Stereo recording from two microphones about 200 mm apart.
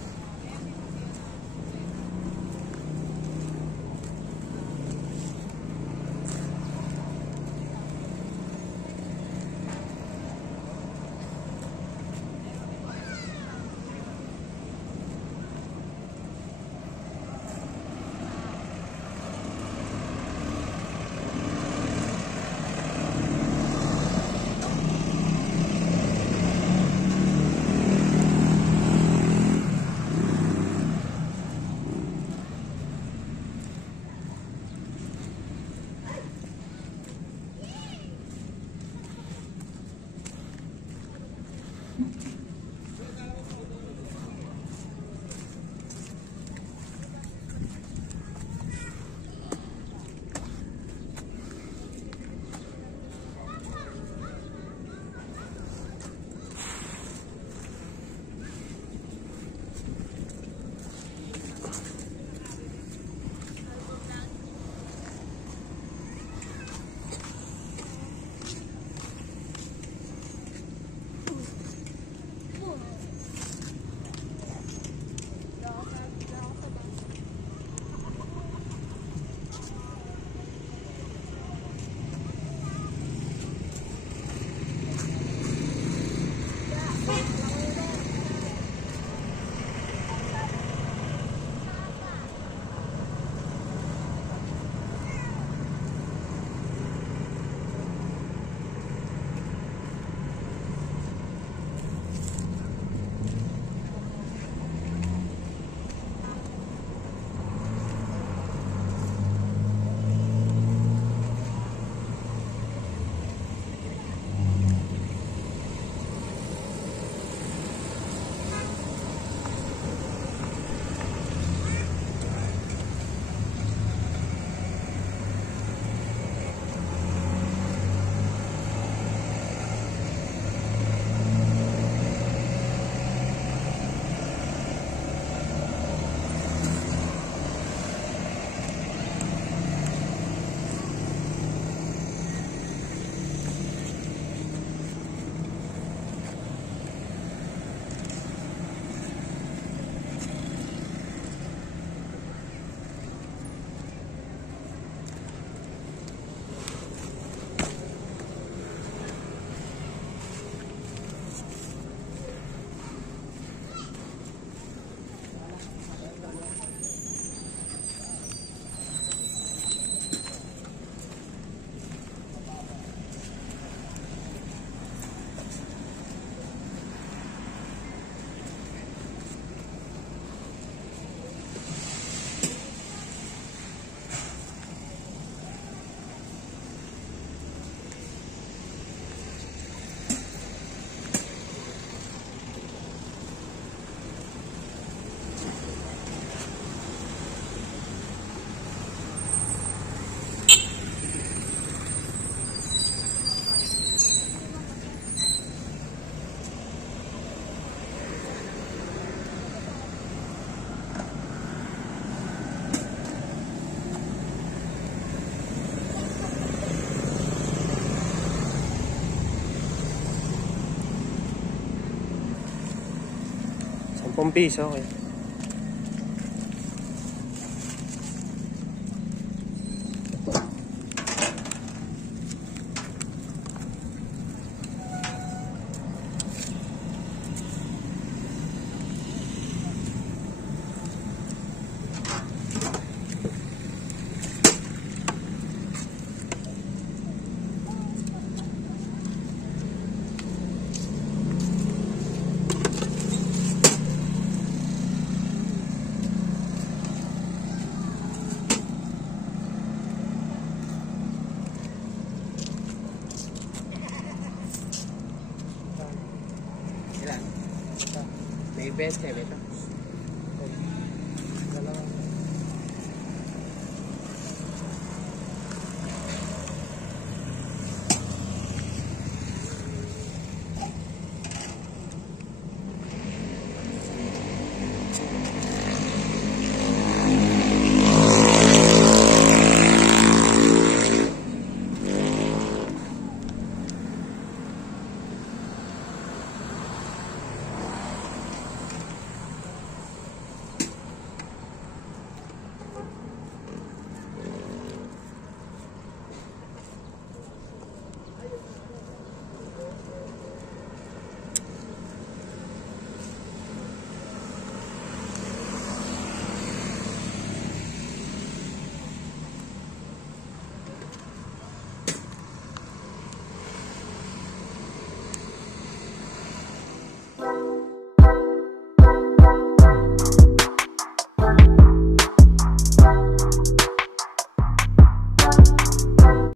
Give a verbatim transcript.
Sampung piso, okay. May twenty ito.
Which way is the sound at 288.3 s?
Centre (ahead or behind).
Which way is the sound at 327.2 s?
Centre (ahead or behind).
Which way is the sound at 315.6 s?
25° left (ahead or behind).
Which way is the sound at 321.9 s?
55° left (ahead or behind).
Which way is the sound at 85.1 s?
55° left (ahead or behind).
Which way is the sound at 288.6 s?
20° right (ahead or behind).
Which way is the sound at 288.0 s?
15° left (ahead or behind).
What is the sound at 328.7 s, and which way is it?
Music, centre (ahead or behind).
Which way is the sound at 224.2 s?
5° left (ahead or behind).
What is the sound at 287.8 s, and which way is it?
Vehicle, 30° left (ahead or behind).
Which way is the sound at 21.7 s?
Centre (ahead or behind).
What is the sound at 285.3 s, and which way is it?
Vehicle, 55° left (ahead or behind).